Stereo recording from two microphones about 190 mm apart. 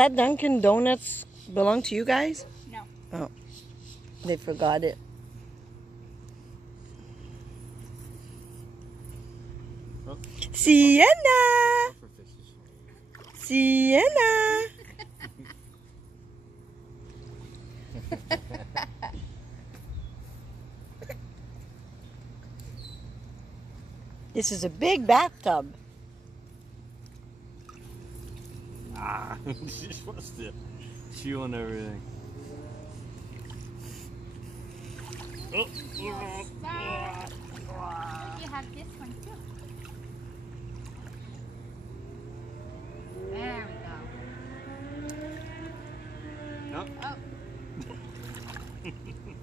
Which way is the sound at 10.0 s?
5° right (ahead or behind).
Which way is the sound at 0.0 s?
10° left (ahead or behind).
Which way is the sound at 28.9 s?
10° right (ahead or behind).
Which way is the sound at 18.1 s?
20° left (ahead or behind).